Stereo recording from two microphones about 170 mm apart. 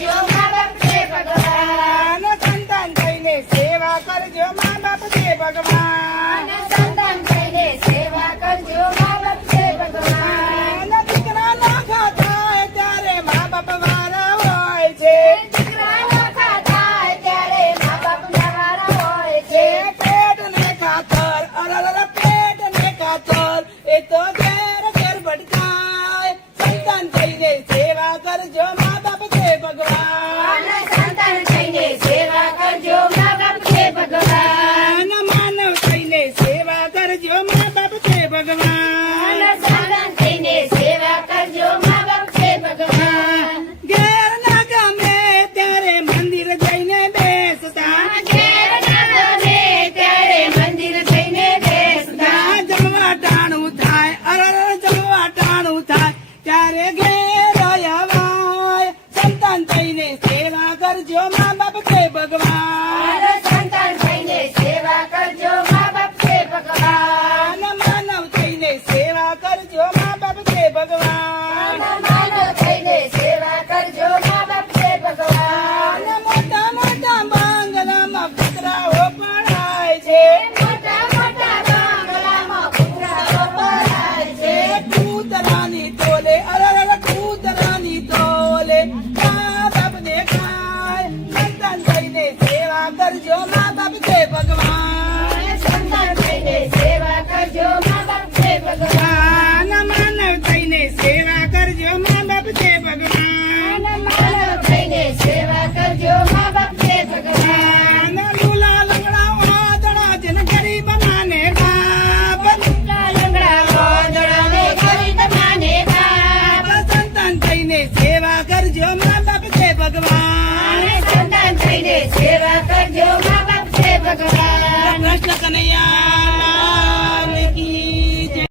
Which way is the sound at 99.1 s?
50° left (ahead or behind).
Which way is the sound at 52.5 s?
45° left (ahead or behind).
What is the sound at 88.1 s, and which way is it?
Music, 20° left (ahead or behind).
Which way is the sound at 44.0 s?
45° left (ahead or behind).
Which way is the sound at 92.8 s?
15° left (ahead or behind).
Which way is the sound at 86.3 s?
25° left (ahead or behind).